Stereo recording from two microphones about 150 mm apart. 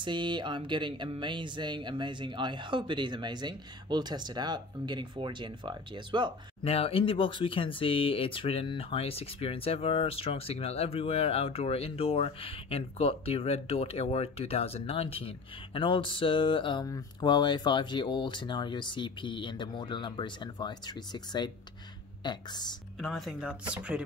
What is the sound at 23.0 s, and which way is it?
Speech, centre (ahead or behind).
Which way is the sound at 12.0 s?
40° left (ahead or behind).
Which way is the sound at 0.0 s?
30° right (ahead or behind).